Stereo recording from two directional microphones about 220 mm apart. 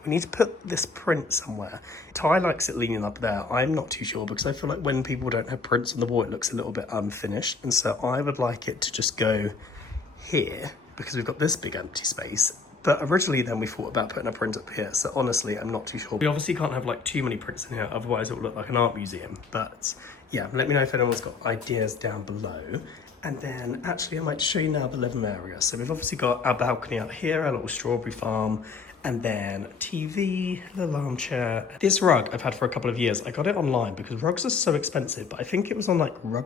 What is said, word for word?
We need to put this print somewhere. Ty likes it leaning up there. I'm not too sure because I feel like when people don't have prints on the wall, it looks a little bit unfinished. And so I would like it to just go here because we've got this big empty space. But originally then we thought about putting a print up here. So honestly, I'm not too sure. We obviously can't have like too many prints in here, otherwise it will look like an art museum. But yeah, let me know if anyone's got ideas down below. And then actually I might show you now the living area. So we've obviously got our balcony out here, our little strawberry farm, and then T V, little armchair. This rug I've had for a couple of years. I got it online because rugs are so expensive, but I think it was on like rug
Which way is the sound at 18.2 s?
10° left (ahead or behind).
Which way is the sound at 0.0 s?
15° left (ahead or behind).